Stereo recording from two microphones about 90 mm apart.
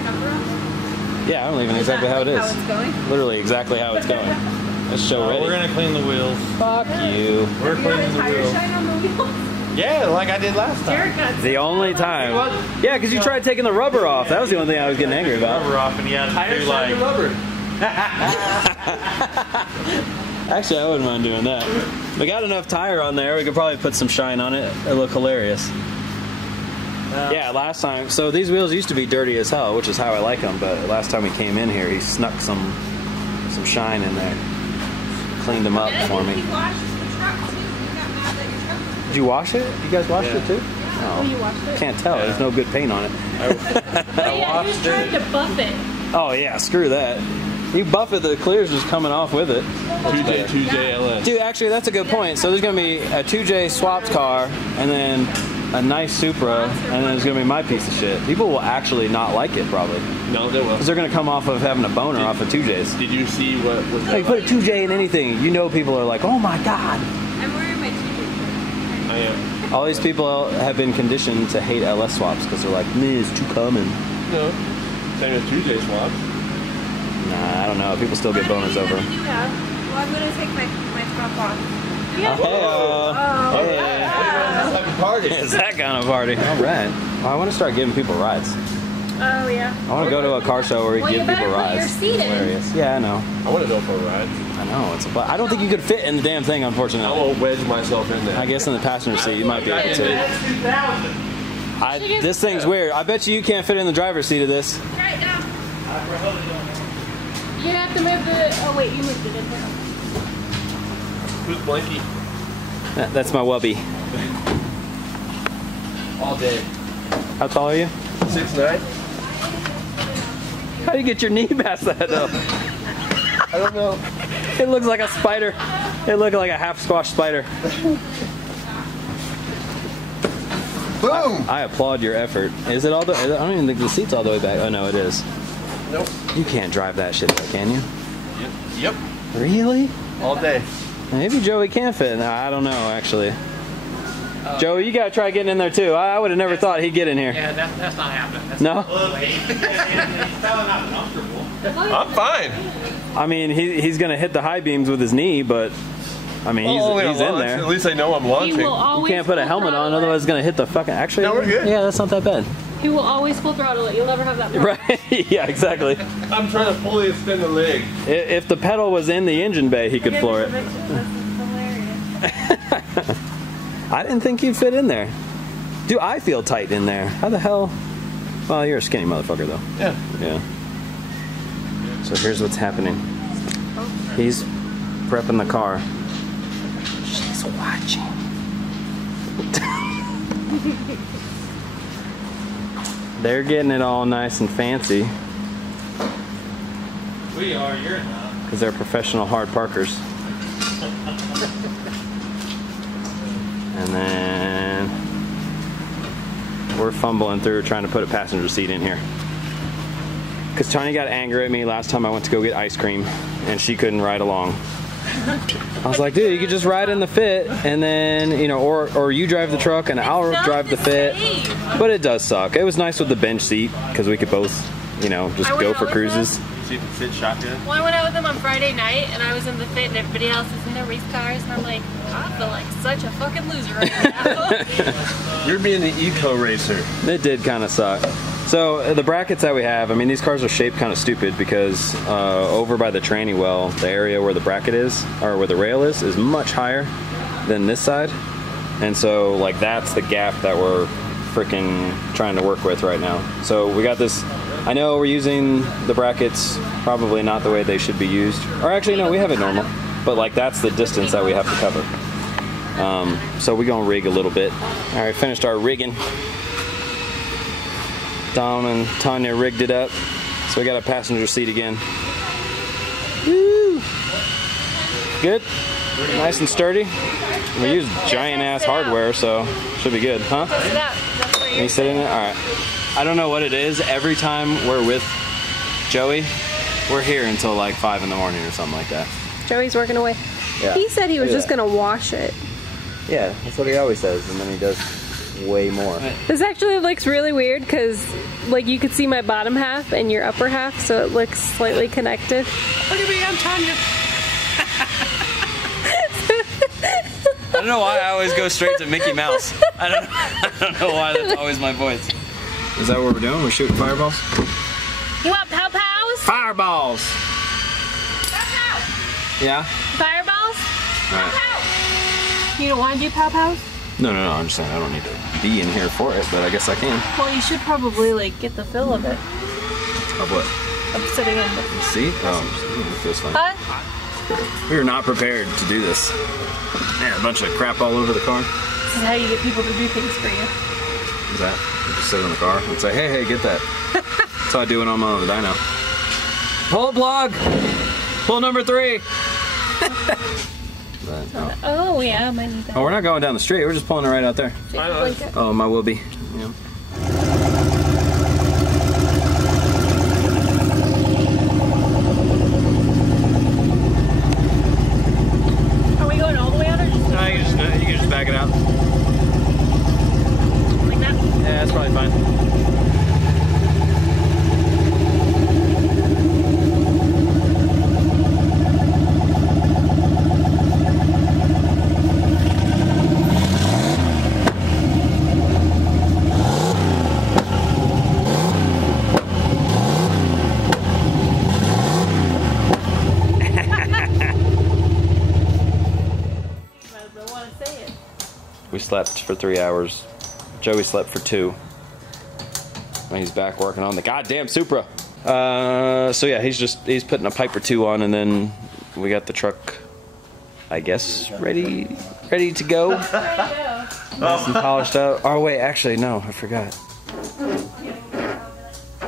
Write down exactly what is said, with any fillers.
Yeah, I'm leaving exactly how it is. How it's going? Literally exactly how it's going. Let's show ready. We're gonna clean the wheels. Fuck you. We're cleaning the wheels. Shine on the wheels? Yeah, like I did last time. Jared got the only time. Yeah, because you tried taking the rubber off. That was the only thing I was getting angry about. Rubber off, and you had to do like rubber. Actually, I wouldn't mind doing that. We got enough tire on there. We could probably put some shine on it. It'd look hilarious. Uh, yeah, last time. So these wheels used to be dirty as hell, which is how I like them. But last time we came in here, he snuck some some shine in there. Cleaned them up for me. Did you wash it? You guys washed yeah. it too? Yeah. Oh, you washed it? Can't tell. Yeah. There's no good paint on it. I, I yeah, washed he was trying it. to buff it. Oh yeah, screw that. You buff it, the clear's just coming off with it. two J, two J L S. Dude, actually, that's a good point. So there's going to be a two J swapped car, and then a nice Supra, and then there's going to be my piece of shit. People will actually not like it, probably. No, they will. Because they're going to come off of having a boner did, off of two Js. Did you see what was that? Hey, put a two J in anything. You know people are like, oh my god. I'm wearing my two J shirt. I am. All these people have been conditioned to hate L S swaps because they're like, man, it's too common. No. Same as two J swaps. Nah, I don't know. People still get boners over them. Well, I'm going to take my, my top off. Yeah. Oh, hey, uh, oh, hey. That's like a party. It's that kind of party. All right. Well, I want to start giving people rides. Oh, yeah. I want to go to a car show where we well, give people rides. It's hilarious. Yeah, I know. I want to go for a ride. I know. It's a but I don't think you could fit in the damn thing, unfortunately. I won't wedge myself in there. I guess in the passenger seat you might be able to. I, this thing's weird. I bet you you can't fit in the driver's seat of this. Right now. You have to move the... Oh, wait. You moved it in there. Who's Blanky? That, that's my wubby. All day. How tall are you? six nine. How do you get your knee past that though? I don't know. It looks like a spider. It looked like a half squash spider. Boom! I, I applaud your effort. Is it all the... I don't even think the seat's all the way back. Oh no, it is. Nope. You can't drive that shit though, can you? Yep. Yep. Really? All day. Maybe Joey can fit in there. I don't know, actually. Uh, Joey, you gotta try getting in there too. I, I would have never thought he'd get in here. Yeah, that, that's not happening. That's no? Not he's probably not comfortable. I'm fine. I mean, he, he's gonna hit the high beams with his knee, but I mean, he's, oh, he's in there. At least I know I'm launching. You can't put a helmet on, otherwise it's gonna hit the fucking... Actually, no, we're good. Yeah, that's not that bad. He will always full throttle it. You'll never have that problem. Right? Yeah, exactly. I'm trying to fully extend the leg. If the pedal was in the engine bay, he could floor it. This is hilarious. I didn't think you'd fit in there. Do I feel tight in there? How the hell? Well, you're a skinny motherfucker, though. Yeah. Yeah. So here's what's happening. He's prepping the car. She's watching. They're getting it all nice and fancy. We are, you're not. Because they're professional hard parkers. And then we're fumbling through trying to put a passenger seat in here. Because Tanya got angry at me last time I went to go get ice cream and she couldn't ride along. I was like, dude, you could just ride in the Fit, and then, you know, or or you drive the truck and I'll drive the Fit. But it does suck. It was nice with the bench seat because we could both, you know, just go for cruises. See if the Fit shotgun. Well, I went out with them on Friday night, and I was in the Fit, and everybody else is in their race cars, and I'm like, I feel like such a fucking loser right now. You're being the eco racer. It did kind of suck. So uh, the brackets that we have, I mean, these cars are shaped kind of stupid because uh, over by the tranny well, the area where the bracket is, or where the rail is, is much higher than this side. And so, like, that's the gap that we're freaking trying to work with right now. So we got this, I know we're using the brackets probably not the way they should be used. Or actually, no, we have it normal. But, like, that's the distance that we have to cover. Um, so we're going to rig a little bit. All right, finished our rigging. Dom and Tanya rigged it up, so we got a passenger seat again. Woo! Good, nice and sturdy. We use giant ass hardware, so should be good, huh? Can you sit in it? All right. I don't know what it is. Every time we're with Joey, we're here until like five in the morning or something like that. Joey's working away. Yeah. He said he was just gonna wash it. Yeah, that's what he always says, and then he does way more. This actually looks really weird because like you could see my bottom half and your upper half, so it looks slightly connected. Look at me, I'm Tanya. I don't know why I always go straight to Mickey Mouse. I don't, I don't know why that's always my voice. Is that what we're doing? We're shooting fireballs? You want pow pows? Fireballs! Pow pow! Yeah? Fireballs? Right. Pow pow! You don't want to do pow pows? No, no, no, I'm just saying I don't need to be in here for it, but I guess I can. Well, you should probably, like, get the feel of it. Of what? Of sitting in the seat? Oh, it feels fine. Huh? We were not prepared to do this. Man, a bunch of crap all over the car. This is how you get people to do things for you. Is that? You just sit in the car and say, hey, hey, get that. That's how I do it on my own dyno. Pull plug! Pull number three! But, no. Oh yeah, I might need that. Oh, we're not going down the street. We're just pulling it right out there. Oh, my will be. Yeah. Are we going all the way out or just? No, you can just, you can just back it out. Like that? Yeah, that's probably fine. We slept for three hours. Joey slept for two. And he's back working on the goddamn Supra. Uh, so yeah, he's just he's putting a pipe or two on, and then we got the truck, I guess, ready ready to go. Ready to go. Nice and polished up. Oh wait, actually no, I forgot.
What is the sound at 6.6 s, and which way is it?
Speech, 65° left (ahead or behind).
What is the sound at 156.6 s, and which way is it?
Speech, 5° right (ahead or behind).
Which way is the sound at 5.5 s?
20° right (ahead or behind).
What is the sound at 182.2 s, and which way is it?
Speech, 5° left (ahead or behind).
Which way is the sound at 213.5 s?
20° left (ahead or behind).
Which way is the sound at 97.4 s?
40° right (ahead or behind).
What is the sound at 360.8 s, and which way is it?
Vehicle, 40° right (ahead or behind).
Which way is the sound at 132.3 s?
60° left (ahead or behind).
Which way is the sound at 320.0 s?
30° right (ahead or behind).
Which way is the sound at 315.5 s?
25° right (ahead or behind).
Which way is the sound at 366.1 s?
15° right (ahead or behind).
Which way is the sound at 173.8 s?
35° left (ahead or behind).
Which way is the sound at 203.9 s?
15° left (ahead or behind).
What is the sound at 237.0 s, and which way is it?
Speech, 15° left (ahead or behind).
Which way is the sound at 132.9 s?
40° left (ahead or behind).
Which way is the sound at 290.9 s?
25° left (ahead or behind).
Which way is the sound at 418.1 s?
20° left (ahead or behind).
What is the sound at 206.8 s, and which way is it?
Speech, 25° left (ahead or behind).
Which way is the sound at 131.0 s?
10° left (ahead or behind).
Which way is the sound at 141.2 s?
40° left (ahead or behind).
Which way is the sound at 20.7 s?
65° left (ahead or behind).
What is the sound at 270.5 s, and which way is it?
Speech, 45° left (ahead or behind).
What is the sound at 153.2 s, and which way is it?
A man's voice, 25° left (ahead or behind).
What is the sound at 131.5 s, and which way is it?
Speech, 30° left (ahead or behind).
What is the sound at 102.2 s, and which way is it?
A man's voice, 35° left (ahead or behind).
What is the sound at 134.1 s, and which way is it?
Speech, 80° left.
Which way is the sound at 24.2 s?
55° left (ahead or behind).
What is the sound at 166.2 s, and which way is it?
Speech, 25° right (ahead or behind).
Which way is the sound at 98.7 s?
50° left (ahead or behind).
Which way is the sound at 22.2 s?
55° left (ahead or behind).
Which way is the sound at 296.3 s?
20° left (ahead or behind).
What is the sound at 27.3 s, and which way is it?
Speech, 55° left (ahead or behind).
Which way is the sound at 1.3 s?
45° left (ahead or behind).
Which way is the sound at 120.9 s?
25° left (ahead or behind).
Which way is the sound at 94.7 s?
45° left (ahead or behind).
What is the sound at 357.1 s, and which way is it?
Vehicle, 5° right (ahead or behind).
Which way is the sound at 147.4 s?
15° right (ahead or behind).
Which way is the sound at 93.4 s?
70° right (ahead or behind).